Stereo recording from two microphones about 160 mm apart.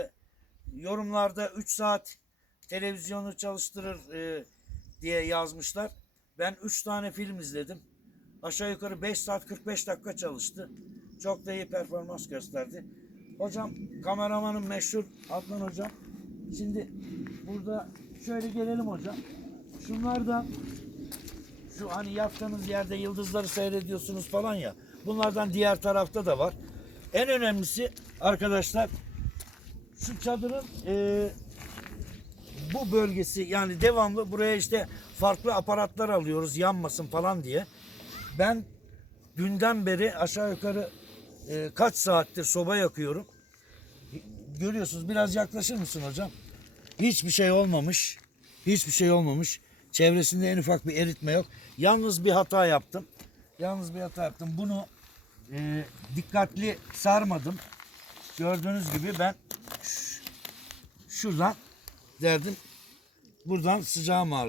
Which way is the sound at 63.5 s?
50° left (ahead or behind).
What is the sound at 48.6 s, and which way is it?
Speech, 90° left.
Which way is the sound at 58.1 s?
Centre (ahead or behind).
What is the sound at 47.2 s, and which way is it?
Speech, 50° left (ahead or behind).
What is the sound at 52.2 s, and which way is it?
Speech, 30° left (ahead or behind).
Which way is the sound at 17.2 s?
10° left (ahead or behind).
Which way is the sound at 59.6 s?
Centre (ahead or behind).